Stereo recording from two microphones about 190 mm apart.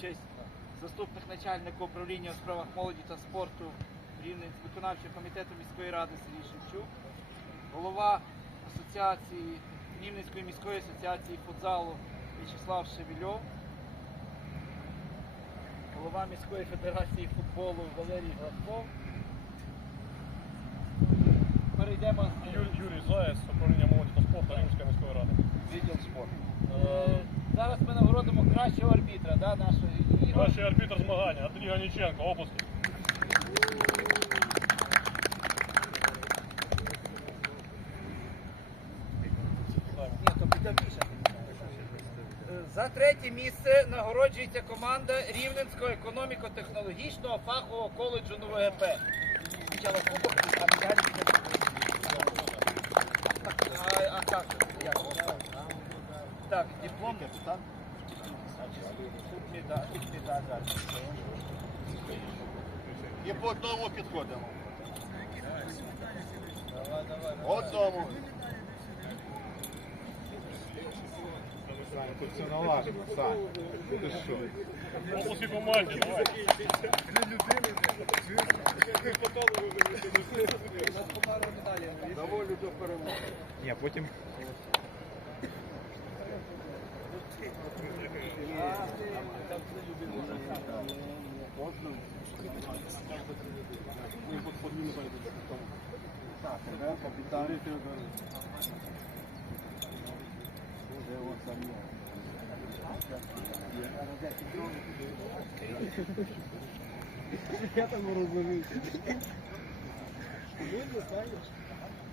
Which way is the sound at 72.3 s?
60° left (ahead or behind).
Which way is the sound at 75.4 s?
5° left (ahead or behind).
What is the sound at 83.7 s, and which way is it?
Speech, 65° left (ahead or behind).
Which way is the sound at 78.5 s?
70° left (ahead or behind).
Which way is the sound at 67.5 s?
5° right (ahead or behind).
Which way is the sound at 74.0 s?
70° left (ahead or behind).